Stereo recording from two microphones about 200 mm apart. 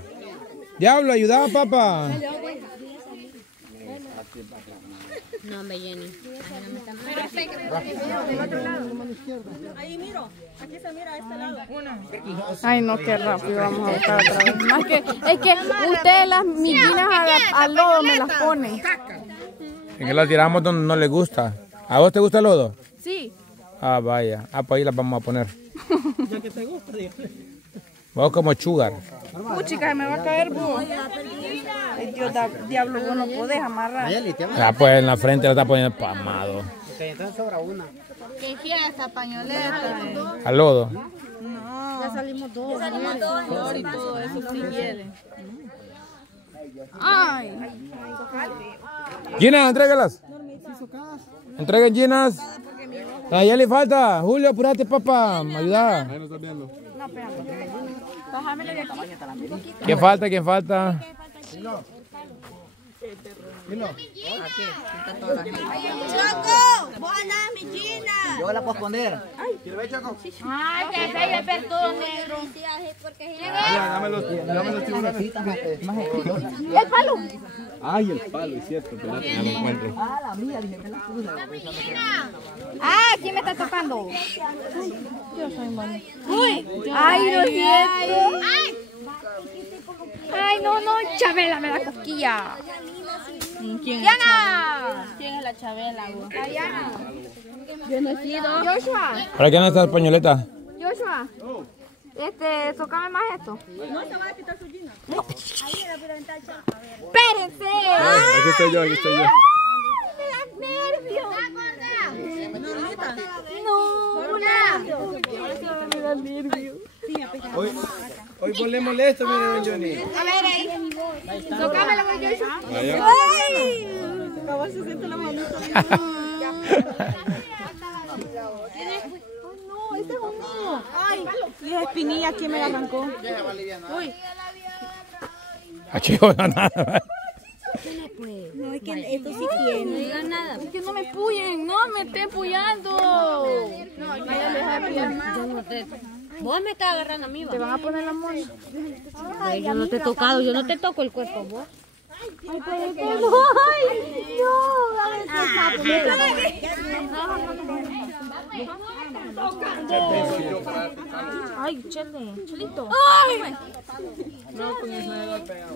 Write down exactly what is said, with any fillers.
Diablo, ayuda, papá. No, hombre, Jenny. Ahí miro. Aquí se mira a este lado. Ay, no, qué rápido. Vamos a buscar otra vez. Más que, es que ustedes las millinas al lodo me las ponen. Es que las tiramos donde no les gusta. ¿A vos te gusta el lodo? Sí. Ah, vaya. Ah, pues ahí las vamos a poner. Ya que te gusta, dígale. Vos como sugar. Puchica, me va a caer vos. Ay, Dios, diablo, vos no podés amarrar. Ah, pues en la frente la está poniendo pamado. Ok, entonces sobra una. ¿Qué fiesta, pañoleta? ¿Al lodo? No. Ya salimos dos. Ya salimos dos. Flor y todo eso, si quiere. Ay. Gina, entrégalas. Entreguen Ginas. A ella le falta. Julio, apurate, papá. Me ayuda. Ahí no está viendo. No, espérate. Bájamele de aquí. ¿Quién falta? ¿Quién falta? Milo. Milo. Choco, vos andás, mi Gina. Yo la puedo esconder. ¿Quiere ver, Choco? Ay, que se ve ver todo negro. Dame los, dame los tiburones. ¿Y el palo? Ay, el palo, es cierto. Espérate, ya lo encuentro. Ah, la mía, dije, me la puse. Ah, ¿quién me está tocando? Yo soy malo. Uy, ay, lo siento. Ay. Ay, no, no, Chabela me da cosquilla. ¿Quién es Diana? ¿Quién es la Chabela? Diana. Yo no he sido. Joshua. ¿Para qué no está la pañoleta? Joshua. Este, tocame más esto. No, se va a quitar su Gina. No. Ahí era para aventar. ¡Espérense! Aquí estoy yo, aquí estoy yo. ¡Me da nervios! No, me da nervios. Hoy, hoy vos le molesto, mire, don Johnny. A ver, ahí. Tocámelo, don Johnny. ¡Ay! Acabó se siente la manita. No, este es un niño. Ay, y esa espinilla aquí me la arrancó. Uy. Aquí no da nada. No, es que esto sí tiene. No digan nada. Es que no me puyen, no me estén puyando. No, vaya a dejar de puyar más. Yo no te... Vos me estás agarrando a mí, ¿va? Te van a poner la mano. Ay, yo no te he tocado, yo no te toco el cuerpo, vos. Ay, pero que no. Ay, no. A ver, Ay, chele, chelito. Ay. No, con eso me lo he pegado.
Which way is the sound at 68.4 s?
20° right (ahead or behind).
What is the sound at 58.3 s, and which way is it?
Speech, 30° left (ahead or behind).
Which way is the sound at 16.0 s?
20° left (ahead or behind).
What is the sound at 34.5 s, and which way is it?
A man's voice, 20° left (ahead or behind).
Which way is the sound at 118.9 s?
50° right (ahead or behind).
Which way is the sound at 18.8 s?
55° right (ahead or behind).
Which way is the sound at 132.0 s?
10° right (ahead or behind).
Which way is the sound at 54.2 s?
35° left (ahead or behind).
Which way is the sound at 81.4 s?
70° left (ahead or behind).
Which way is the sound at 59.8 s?
5° left (ahead or behind).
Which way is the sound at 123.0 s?
15° right (ahead or behind).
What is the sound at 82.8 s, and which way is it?
A woman's voice, centre (ahead or behind).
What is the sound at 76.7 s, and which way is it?
Speech, 15° left (ahead or behind).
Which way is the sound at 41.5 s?
15° right (ahead or behind).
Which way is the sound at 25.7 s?
5° left (ahead or behind).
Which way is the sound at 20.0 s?
5° left (ahead or behind).